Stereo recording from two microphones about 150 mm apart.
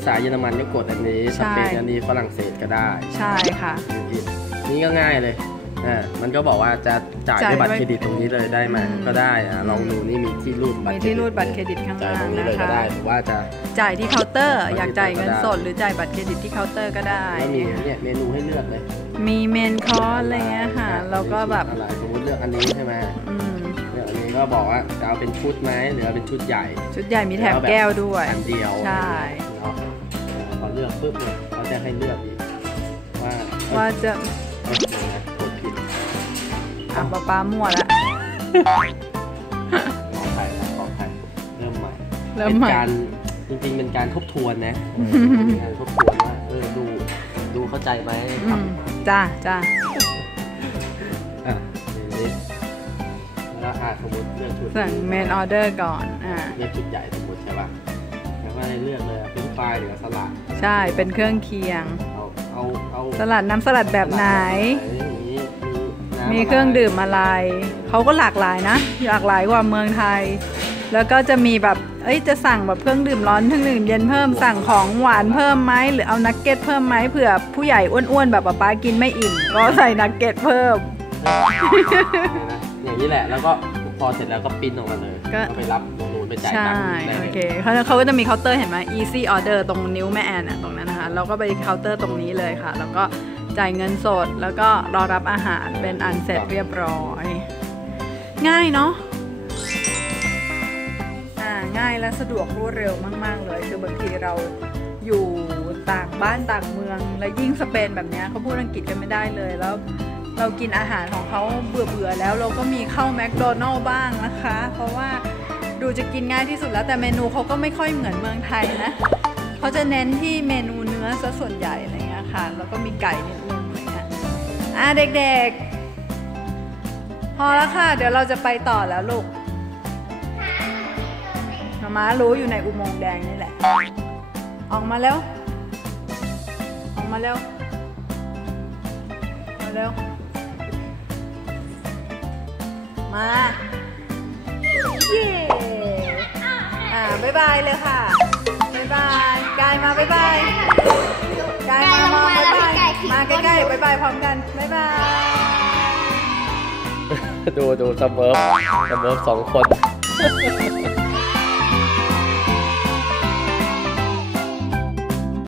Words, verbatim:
ภาษาเยอรมันก็กดอันนี้สเปนอันนี้ฝรั่งเศสก็ได้ใช่ค่ะนี่ก็ง่ายเลยอ่ามันก็บอกว่าจะจ่ายด้วยบัตรเครดิตตรงนี้เลยได้ไหมก็ได้อ่าลองดูนี่มีที่รูดบัตรมีที่รูดบัตรเครดิตข้างล่างนะคะได้หรือว่าจะจ่ายที่เคาน์เตอร์อยากจ่ายเงินสดหรือจ่ายบัตรเครดิตที่เคาน์เตอร์ก็ได้มีเนี่ยเมนูให้เลือกเลยมีเมนคอร์สอะไรเงี้ยค่ะแล้วก็แบบอะไรสมมติเลือกอันนี้ใช่ไหมเลือกอันนี้ก็บอกว่าจะเอาเป็นชุดไหมหรือเอาเป็นชุดใหญ่ชุดใหญ่มีแถมแก้วด้วยอันเดียวใช่พอเลือกปุ๊บเนี่ยเขาจะให้เลือกอีกว่าว่าจะกดผิดอ่ะป้าป้ามั่วแล้วขอไข่ขอไข่เริ่มใหม่เป็นการจริงๆเป็นการทบทวนนะเป็นการทบทวนว่าเออดูดูเข้าใจไหมจ้าจ้าอ่ะนี่แล้วอ่ะสมมติเลือกชุดสั่งเมนออเดอร์ก่อนอ่ะเลือกชุดใหญ่สมมติใช่ป่ะแล้วก็ให้เลือกเลยเป็นปลายหรือสลัดใช่เป็นเครื่องเคียงเอาเอาเอาสลัดน้ำสลัดแบบไหนมีเครื่องดื่มอะไรเขาก็หลากหลายนะหลากหลายกว่าเมืองไทยแล้วก็จะมีแบบเอ้ยจะสั่งแบบเครื่องดื่มร้อนเครื่องดื่มเย็นเพิ่มสั่งของหวานเพิ่มไหมหรือเอานักเก็ตเพิ่มไหมเผื่อผู้ใหญ่อ้วนๆแบบป้ากินไม่อิ่มก็ใส่นักเก็ตเพิ่มอย่างนี้แหละแล้วก็พอเสร็จแล้วก็ปิ้นออกมาเลยก็ไปรับตรงนู้นไปจ่ายตังค์ได้โอเคเขาเขาก็จะมีเคาน์เตอร์เห็นไหม easy order ตรงนิ้วแม่แอนอ่ะตรงนั้นนะคะเราก็ไปเคาน์เตอร์ตรงนี้เลยค่ะแล้วก็จ่ายเงินสดแล้วก็รอรับอาหารเป็นอันเสร็จเรียบร้อยง่ายเนาะอ่าง่ายและสะดวกรวดเร็วมากๆเลยคือบางทีเราอยู่ต่างบ้านต่างเมืองและยิ่งสเปนแบบนี้เขาพูดอังกฤษกันไม่ได้เลยแล้วเรากินอาหารของเขาเบื่อๆแล้วเราก็มีเข้าแมคโดนัลด์บ้างนะคะเพราะว่าดูจะกินง่ายที่สุดแล้วแต่เมนูเขาก็ไม่ค่อยเหมือนเมืองไทยนะเขาจะเน้นที่เมนูเนื้อซะส่วนใหญ่อะไรเงี้ยค่ะแล้วก็มีไก่นิดนึงอะไรเงี้ยอ่ะเด็กๆพอแล้วค่ะเดี๋ยวเราจะไปต่อแล้วลูกมาม่ารู้อยู่ในอุโมงค์แดงนี่แหละออกมาแล้วออกมาแล้วมาเร็วมาเย่อ่าบ๊ายบายเลยค่ะบ๊ายบายกายมาบ๊ายบายกายมามองบ๊ายบายมาใกล้ๆบ๊ายบายพร้อมกันบ๊ายบายดูดูสเมิร์ฟสเมิร์ฟสองคน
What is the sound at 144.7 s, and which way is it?
Music, centre (ahead or behind).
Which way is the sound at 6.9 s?
90° left.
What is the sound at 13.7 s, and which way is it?
Speech, centre (ahead or behind).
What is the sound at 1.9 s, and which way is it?
Speech, 90° left.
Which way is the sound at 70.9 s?
5° left (ahead or behind).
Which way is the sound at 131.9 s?
10° right (ahead or behind).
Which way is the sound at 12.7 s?
65° left (ahead or behind).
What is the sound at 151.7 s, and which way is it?
Music, 20° right (ahead or behind).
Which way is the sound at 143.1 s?
20° right (ahead or behind).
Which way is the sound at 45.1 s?
Centre (ahead or behind).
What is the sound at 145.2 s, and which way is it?
Music, 25° right (ahead or behind).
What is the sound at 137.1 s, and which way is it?
Music, 15° right (ahead or behind).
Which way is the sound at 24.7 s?
90° left.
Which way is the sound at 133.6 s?
Centre (ahead or behind).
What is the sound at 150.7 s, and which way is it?
Music, centre (ahead or behind).